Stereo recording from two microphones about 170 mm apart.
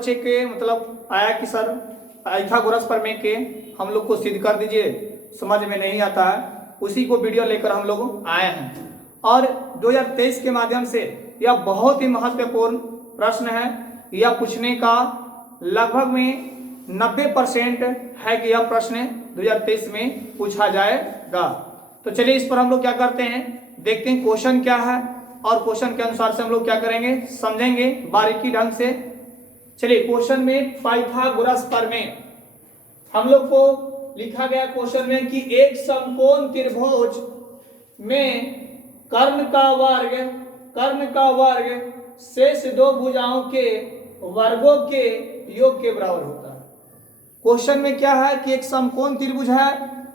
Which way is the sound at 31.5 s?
45° left (ahead or behind).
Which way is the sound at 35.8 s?
45° left (ahead or behind).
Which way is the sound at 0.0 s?
5° left (ahead or behind).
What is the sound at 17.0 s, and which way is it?
A man's voice, 20° left (ahead or behind).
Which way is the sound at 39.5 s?
40° left (ahead or behind).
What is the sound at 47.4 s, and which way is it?
Speech, 25° left (ahead or behind).